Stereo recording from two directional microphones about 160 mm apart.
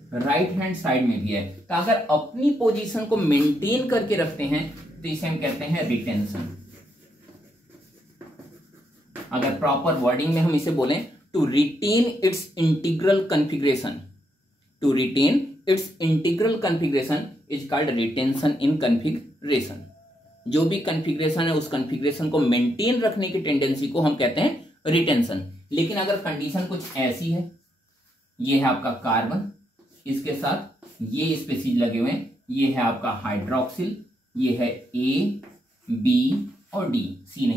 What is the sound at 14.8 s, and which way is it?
Speech, 25° left (ahead or behind).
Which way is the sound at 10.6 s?
25° left (ahead or behind).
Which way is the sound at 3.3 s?
15° left (ahead or behind).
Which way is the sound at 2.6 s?
5° left (ahead or behind).